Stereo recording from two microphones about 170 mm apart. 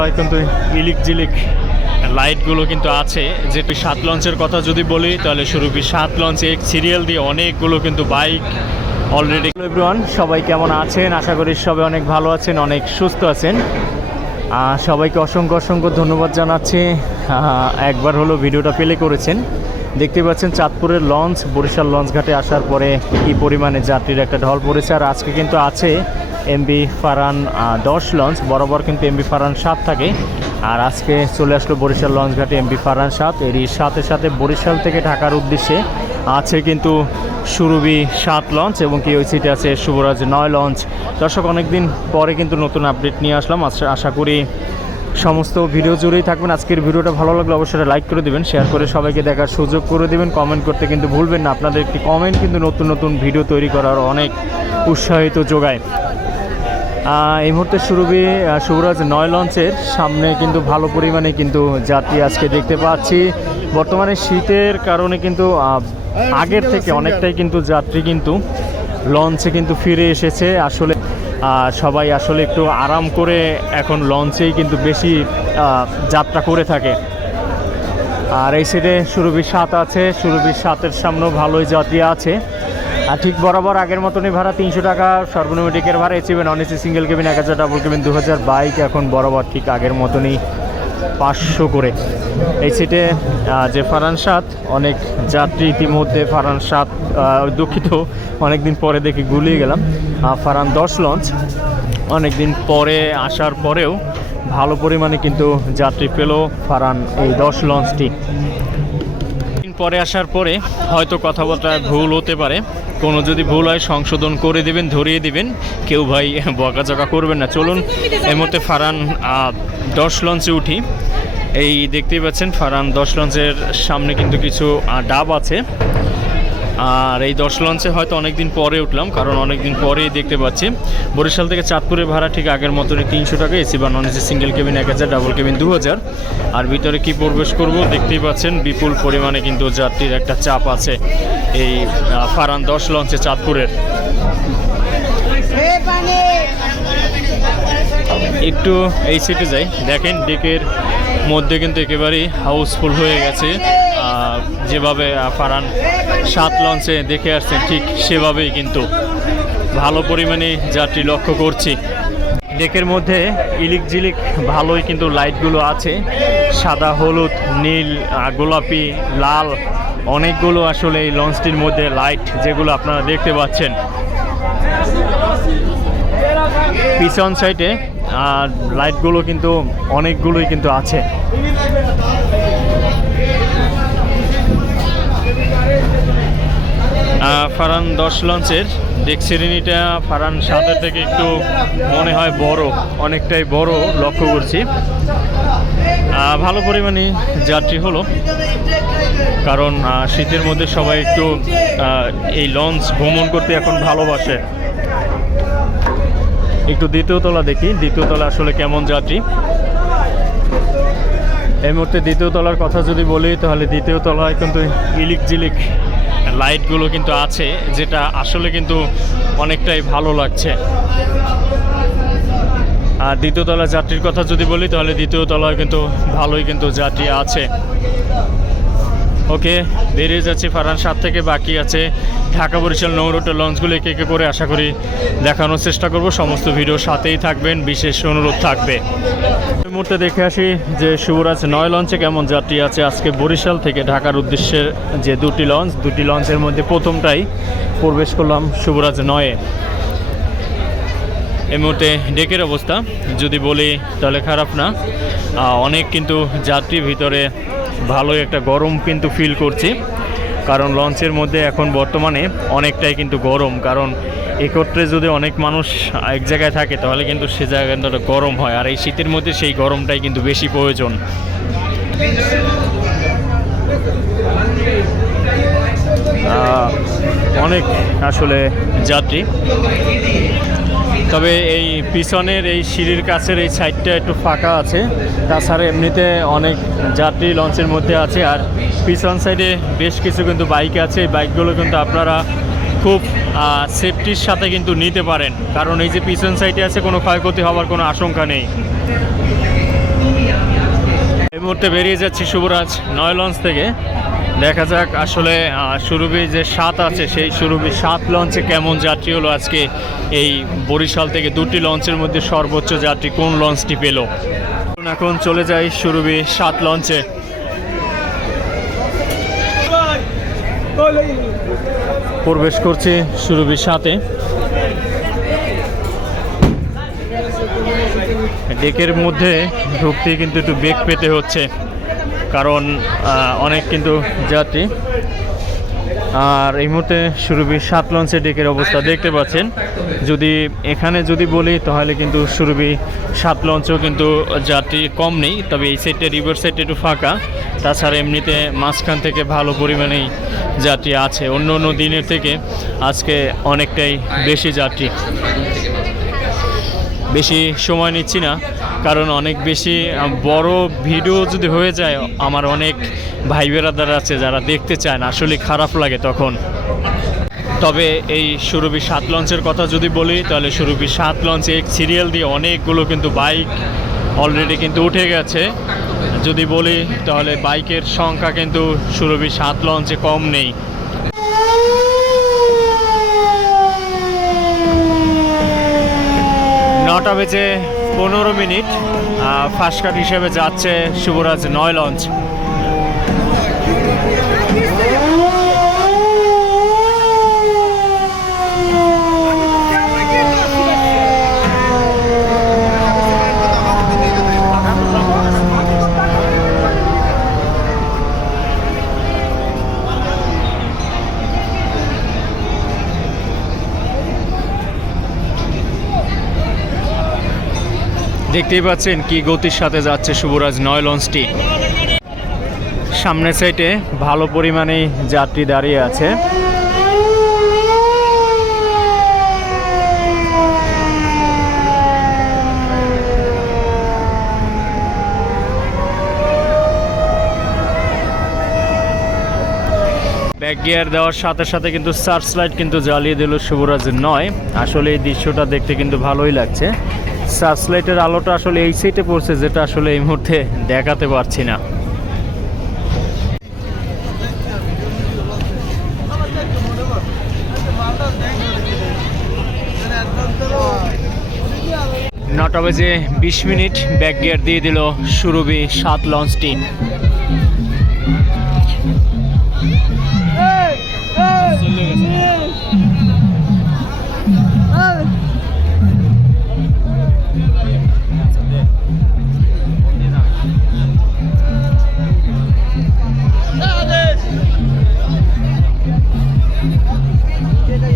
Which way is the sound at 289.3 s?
Centre (ahead or behind).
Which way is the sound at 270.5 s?
15° left (ahead or behind).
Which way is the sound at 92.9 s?
15° right (ahead or behind).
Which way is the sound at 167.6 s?
5° right (ahead or behind).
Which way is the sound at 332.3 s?
5° right (ahead or behind).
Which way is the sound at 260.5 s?
15° right (ahead or behind).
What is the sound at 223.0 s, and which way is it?
Speech, 10° right (ahead or behind).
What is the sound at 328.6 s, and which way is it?
A man's voice, 20° right (ahead or behind).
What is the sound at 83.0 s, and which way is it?
Speech, 20° right (ahead or behind).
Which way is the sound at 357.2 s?
15° left (ahead or behind).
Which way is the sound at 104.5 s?
15° right (ahead or behind).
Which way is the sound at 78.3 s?
15° right (ahead or behind).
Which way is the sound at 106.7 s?
15° right (ahead or behind).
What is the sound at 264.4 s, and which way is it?
Speech, 10° right (ahead or behind).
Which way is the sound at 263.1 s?
Centre (ahead or behind).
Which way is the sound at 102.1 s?
5° right (ahead or behind).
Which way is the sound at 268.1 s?
10° left (ahead or behind).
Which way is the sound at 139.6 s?
Centre (ahead or behind).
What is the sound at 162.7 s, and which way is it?
A man's voice, 15° right (ahead or behind).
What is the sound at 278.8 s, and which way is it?
Speech, centre (ahead or behind).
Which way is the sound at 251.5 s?
Centre (ahead or behind).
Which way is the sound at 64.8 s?
Centre (ahead or behind).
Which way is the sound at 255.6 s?
Centre (ahead or behind).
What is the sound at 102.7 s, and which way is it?
Speech, 5° left (ahead or behind).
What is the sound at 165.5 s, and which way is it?
A man's voice, 20° right (ahead or behind).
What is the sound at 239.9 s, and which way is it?
Speech, 10° right (ahead or behind).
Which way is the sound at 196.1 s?
5° right (ahead or behind).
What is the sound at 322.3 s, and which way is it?
Speech, 20° right (ahead or behind).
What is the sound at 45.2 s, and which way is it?
Speech, 10° right (ahead or behind).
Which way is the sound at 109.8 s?
5° left (ahead or behind).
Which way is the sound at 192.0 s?
10° right (ahead or behind).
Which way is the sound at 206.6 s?
15° right (ahead or behind).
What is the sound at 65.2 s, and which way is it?
Speech, 15° right (ahead or behind).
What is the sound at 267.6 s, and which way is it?
Speech, centre (ahead or behind).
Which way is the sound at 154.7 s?
5° left (ahead or behind).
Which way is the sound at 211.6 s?
20° right (ahead or behind).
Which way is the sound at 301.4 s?
Centre (ahead or behind).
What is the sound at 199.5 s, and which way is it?
Speech, 5° right (ahead or behind).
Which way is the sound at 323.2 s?
30° right (ahead or behind).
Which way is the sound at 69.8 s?
15° right (ahead or behind).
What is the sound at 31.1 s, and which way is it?
Speech, 15° right (ahead or behind).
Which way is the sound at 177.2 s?
5° right (ahead or behind).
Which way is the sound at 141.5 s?
Centre (ahead or behind).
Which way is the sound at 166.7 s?
20° right (ahead or behind).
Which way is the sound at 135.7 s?
20° left (ahead or behind).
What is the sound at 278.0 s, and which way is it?
Speech, 15° right (ahead or behind).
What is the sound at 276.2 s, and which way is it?
Speech, 10° right (ahead or behind).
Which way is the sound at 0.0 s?
20° right (ahead or behind).